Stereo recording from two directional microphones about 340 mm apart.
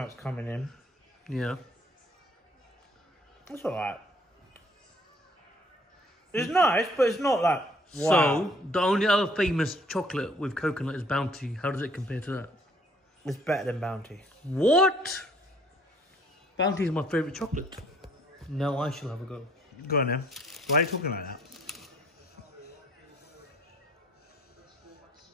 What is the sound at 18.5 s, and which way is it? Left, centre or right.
Speech, centre.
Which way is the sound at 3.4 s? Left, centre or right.
Centre.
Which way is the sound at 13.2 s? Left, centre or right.
Centre.